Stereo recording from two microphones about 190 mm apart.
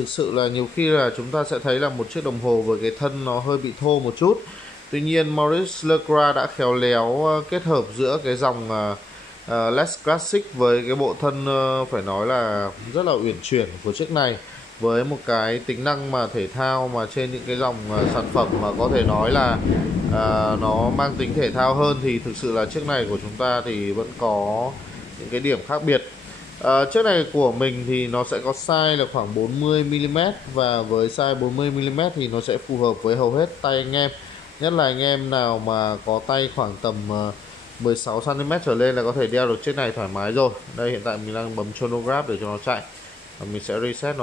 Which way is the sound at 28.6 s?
30° left (ahead or behind).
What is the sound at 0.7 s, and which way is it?
Speech, 5° left (ahead or behind).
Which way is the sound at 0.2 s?
25° left (ahead or behind).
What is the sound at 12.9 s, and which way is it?
Speech, 30° left (ahead or behind).